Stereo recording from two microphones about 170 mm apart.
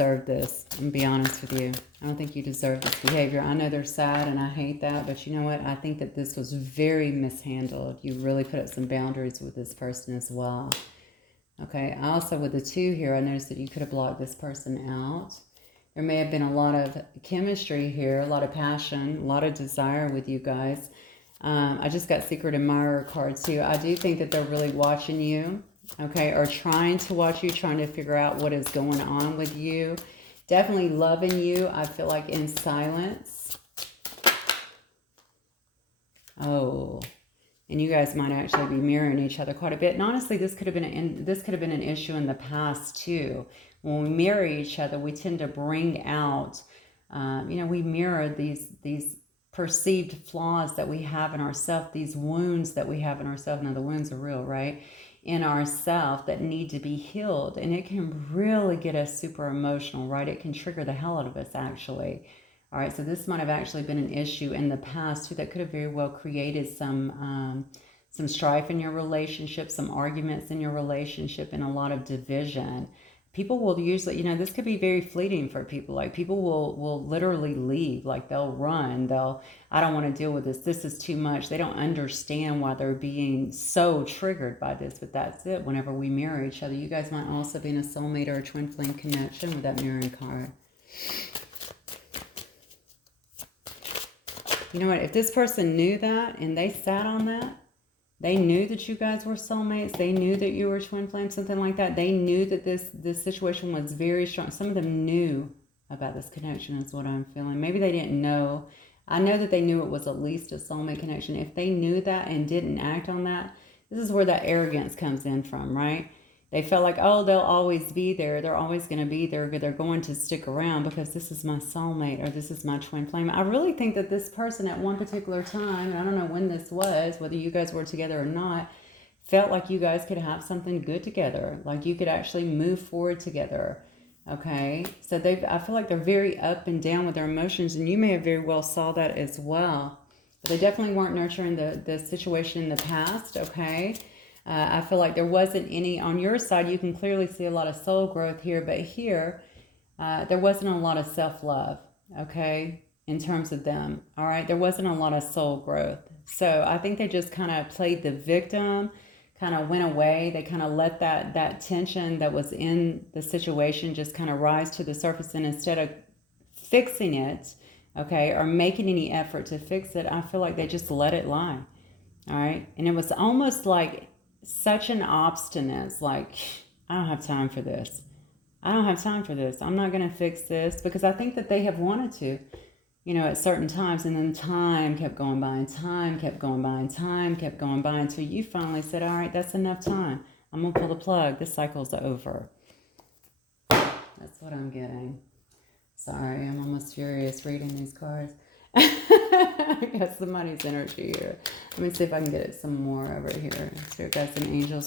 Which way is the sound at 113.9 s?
45° left (ahead or behind).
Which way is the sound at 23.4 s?
60° left (ahead or behind).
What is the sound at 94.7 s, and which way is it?
Speech, 65° left (ahead or behind).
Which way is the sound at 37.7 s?
60° left (ahead or behind).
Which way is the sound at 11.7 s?
65° left (ahead or behind).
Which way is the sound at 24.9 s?
60° left (ahead or behind).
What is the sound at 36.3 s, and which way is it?
Speech, 65° left (ahead or behind).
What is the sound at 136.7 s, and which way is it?
Speech, 50° left (ahead or behind).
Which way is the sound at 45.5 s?
45° left (ahead or behind).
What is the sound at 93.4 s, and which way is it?
Shuffling cards, 35° left (ahead or behind).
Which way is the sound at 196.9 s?
65° left (ahead or behind).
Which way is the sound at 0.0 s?
60° left (ahead or behind).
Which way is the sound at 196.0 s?
45° left (ahead or behind).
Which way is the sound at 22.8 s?
60° left (ahead or behind).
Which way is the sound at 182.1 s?
45° left (ahead or behind).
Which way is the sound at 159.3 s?
50° left (ahead or behind).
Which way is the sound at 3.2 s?
65° left (ahead or behind).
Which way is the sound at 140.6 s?
50° left (ahead or behind).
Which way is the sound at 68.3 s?
45° left (ahead or behind).